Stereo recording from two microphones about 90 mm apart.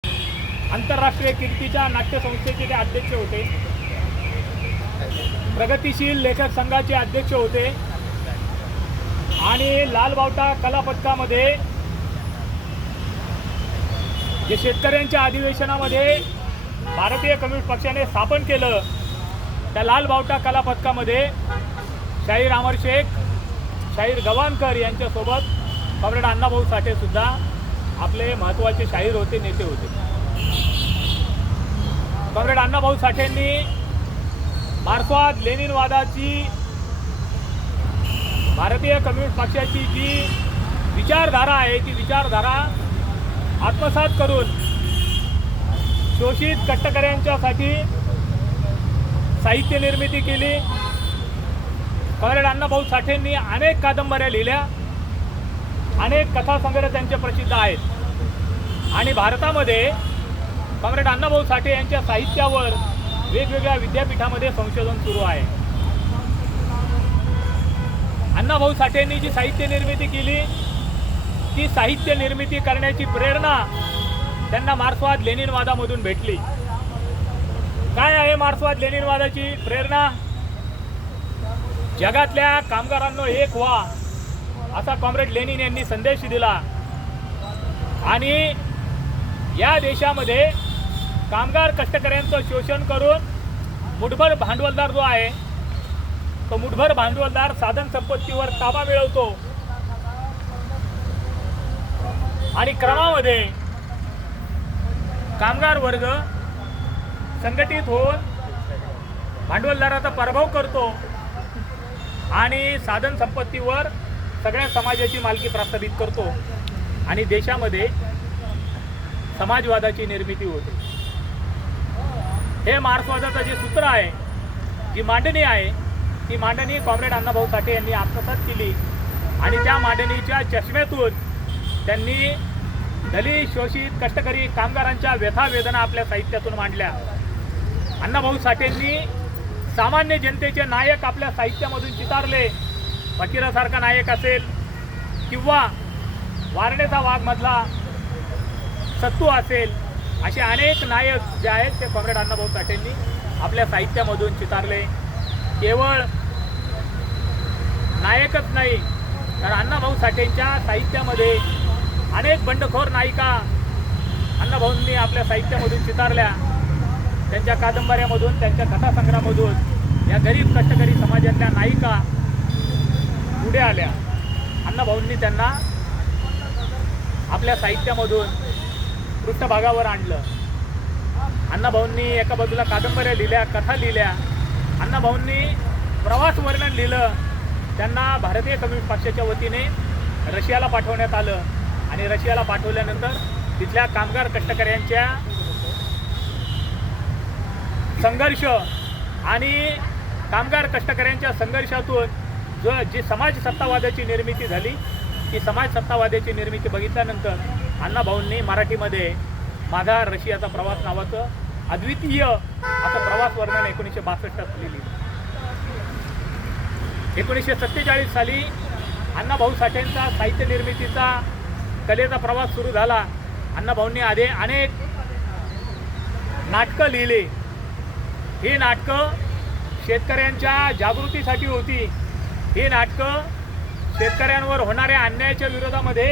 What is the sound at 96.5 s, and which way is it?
Speech, 10° right (ahead or behind).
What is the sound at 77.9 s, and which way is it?
Speech, 20° right (ahead or behind).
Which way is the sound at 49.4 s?
15° right (ahead or behind).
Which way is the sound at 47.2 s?
15° right (ahead or behind).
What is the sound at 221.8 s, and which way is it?
Speech, 15° right (ahead or behind).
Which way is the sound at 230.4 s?
20° right (ahead or behind).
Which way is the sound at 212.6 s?
15° right (ahead or behind).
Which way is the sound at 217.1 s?
10° right (ahead or behind).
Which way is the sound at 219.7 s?
25° right (ahead or behind).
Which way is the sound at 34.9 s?
15° right (ahead or behind).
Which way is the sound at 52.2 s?
15° right (ahead or behind).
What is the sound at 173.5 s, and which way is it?
Speech, 30° right (ahead or behind).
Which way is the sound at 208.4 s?
20° right (ahead or behind).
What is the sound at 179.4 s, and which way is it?
Speech, 30° right (ahead or behind).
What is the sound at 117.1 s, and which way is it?
A man's voice, 15° right (ahead or behind).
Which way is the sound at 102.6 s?
10° right (ahead or behind).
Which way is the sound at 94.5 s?
10° right (ahead or behind).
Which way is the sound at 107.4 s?
15° right (ahead or behind).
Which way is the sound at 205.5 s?
15° right (ahead or behind).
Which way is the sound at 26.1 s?
20° right (ahead or behind).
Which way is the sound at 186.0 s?
10° right (ahead or behind).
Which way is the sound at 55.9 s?
10° right (ahead or behind).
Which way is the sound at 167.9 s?
30° right (ahead or behind).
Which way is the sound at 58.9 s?
10° right (ahead or behind).